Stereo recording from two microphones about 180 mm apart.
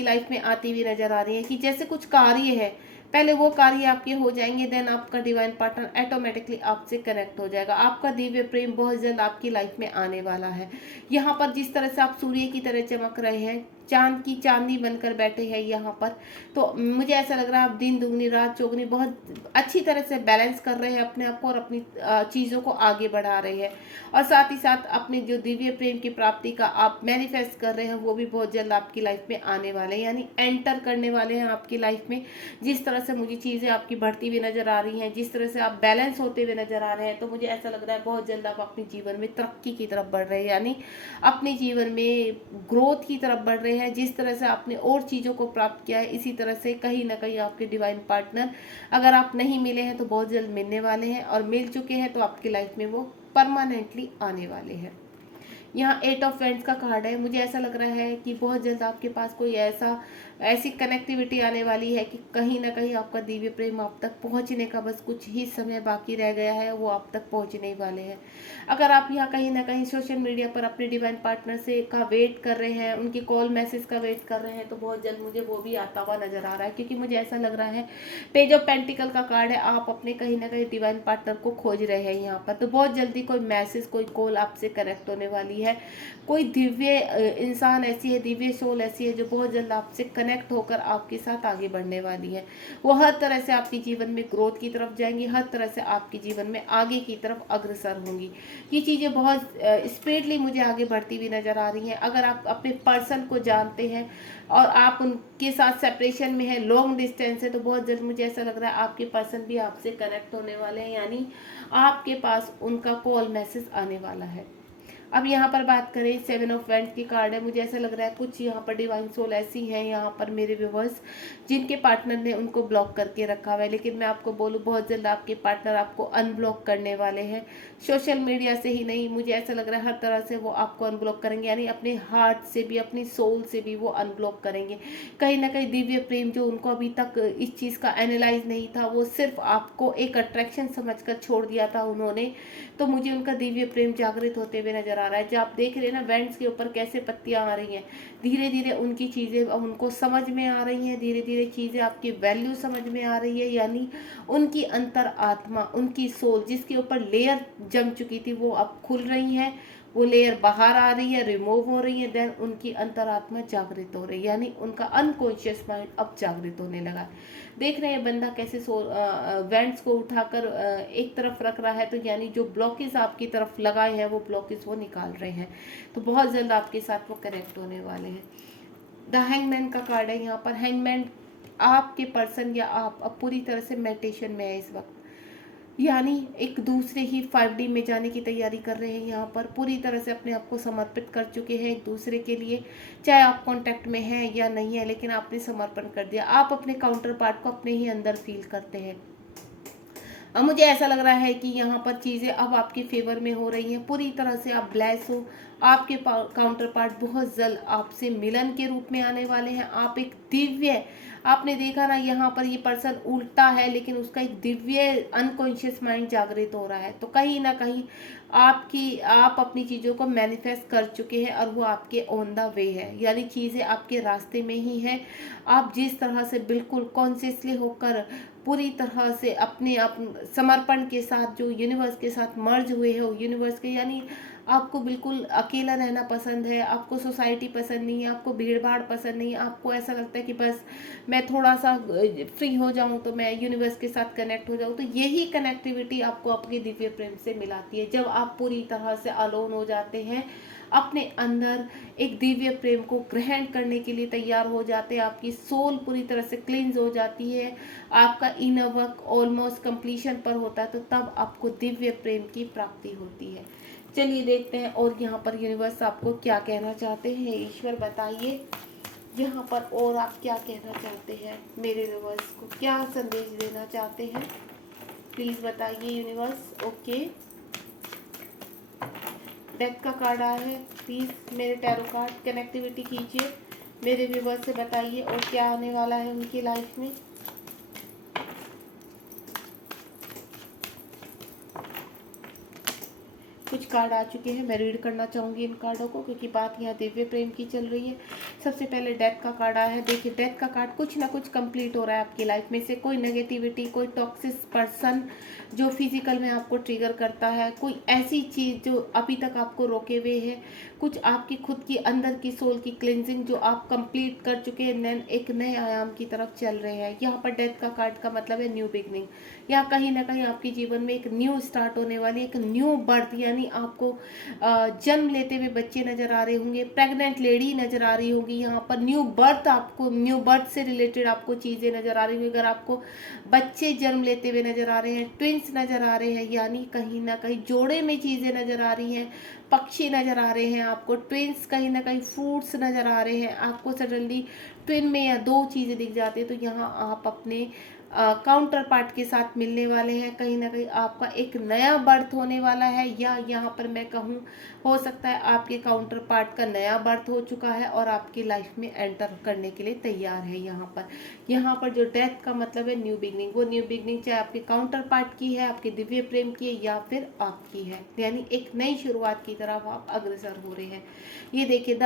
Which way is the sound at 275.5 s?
40° left (ahead or behind).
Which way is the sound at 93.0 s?
55° left (ahead or behind).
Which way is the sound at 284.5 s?
40° left (ahead or behind).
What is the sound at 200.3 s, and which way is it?
A woman's voice, 60° left (ahead or behind).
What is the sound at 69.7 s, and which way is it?
A woman's voice, 55° left (ahead or behind).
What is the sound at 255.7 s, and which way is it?
A woman's voice, 60° left (ahead or behind).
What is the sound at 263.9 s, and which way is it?
A woman's voice, 55° left (ahead or behind).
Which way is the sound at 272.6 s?
40° left (ahead or behind).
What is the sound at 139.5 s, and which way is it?
A woman's voice, 60° left (ahead or behind).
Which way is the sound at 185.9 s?
60° left (ahead or behind).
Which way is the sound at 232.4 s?
60° left (ahead or behind).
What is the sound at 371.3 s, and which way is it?
A woman's voice, 60° left (ahead or behind).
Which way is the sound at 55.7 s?
55° left (ahead or behind).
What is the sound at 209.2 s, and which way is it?
A woman's voice, 60° left (ahead or behind).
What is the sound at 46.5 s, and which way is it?
A woman's voice, 60° left (ahead or behind).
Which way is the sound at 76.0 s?
55° left (ahead or behind).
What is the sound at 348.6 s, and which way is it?
A woman's voice, 60° left (ahead or behind).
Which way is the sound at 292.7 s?
5° right (ahead or behind).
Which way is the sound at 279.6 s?
45° left (ahead or behind).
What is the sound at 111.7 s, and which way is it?
A woman's voice, 50° left (ahead or behind).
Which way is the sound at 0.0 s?
60° left (ahead or behind).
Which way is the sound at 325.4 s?
55° left (ahead or behind).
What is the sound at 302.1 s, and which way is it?
A woman's voice, 55° left (ahead or behind).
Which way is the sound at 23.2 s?
60° left (ahead or behind).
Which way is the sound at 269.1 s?
40° left (ahead or behind).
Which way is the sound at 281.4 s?
45° left (ahead or behind).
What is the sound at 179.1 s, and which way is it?
A woman's voice, 55° left (ahead or behind).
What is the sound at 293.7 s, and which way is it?
Speech, 50° left (ahead or behind).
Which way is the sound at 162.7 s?
55° left (ahead or behind).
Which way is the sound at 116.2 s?
55° left (ahead or behind).